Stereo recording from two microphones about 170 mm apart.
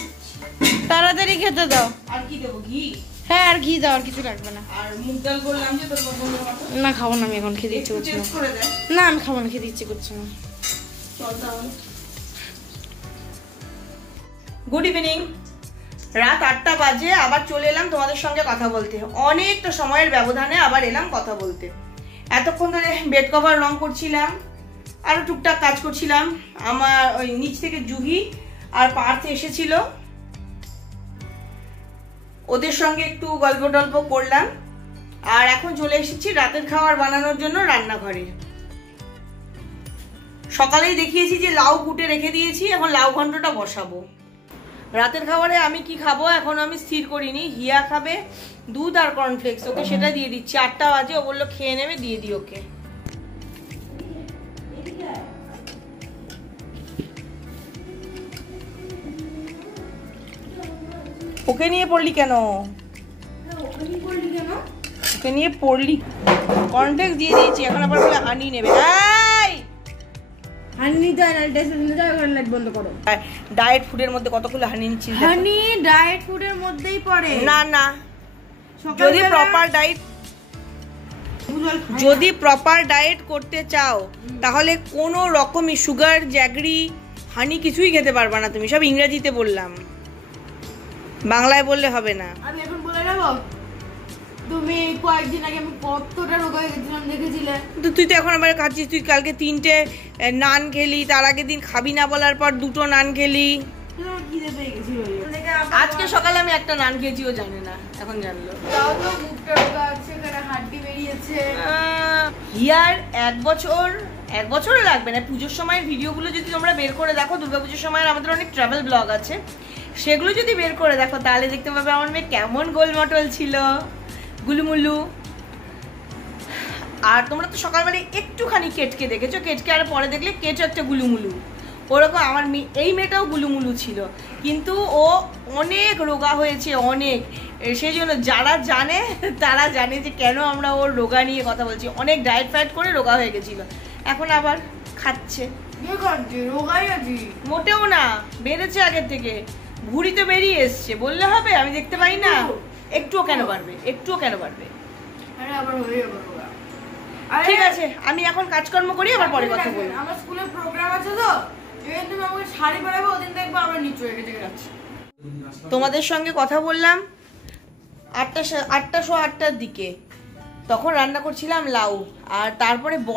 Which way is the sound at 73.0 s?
10° right (ahead or behind).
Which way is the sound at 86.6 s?
10° right (ahead or behind).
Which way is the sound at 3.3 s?
15° right (ahead or behind).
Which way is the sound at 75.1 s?
60° right (ahead or behind).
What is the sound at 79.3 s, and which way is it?
A woman's voice, 10° right (ahead or behind).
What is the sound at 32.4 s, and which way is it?
A woman's voice, 10° right (ahead or behind).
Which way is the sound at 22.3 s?
5° right (ahead or behind).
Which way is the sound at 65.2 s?
5° left (ahead or behind).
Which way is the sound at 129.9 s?
5° left (ahead or behind).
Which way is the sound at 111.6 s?
5° left (ahead or behind).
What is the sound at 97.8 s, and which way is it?
A woman's voice, 10° right (ahead or behind).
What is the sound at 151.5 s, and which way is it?
A woman's voice, 5° left (ahead or behind).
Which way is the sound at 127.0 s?
5° left (ahead or behind).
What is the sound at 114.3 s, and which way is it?
A woman's voice, 5° left (ahead or behind).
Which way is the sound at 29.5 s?
5° right (ahead or behind).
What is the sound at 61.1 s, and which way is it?
Speech, centre (ahead or behind).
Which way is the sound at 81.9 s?
Centre (ahead or behind).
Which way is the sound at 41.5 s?
10° right (ahead or behind).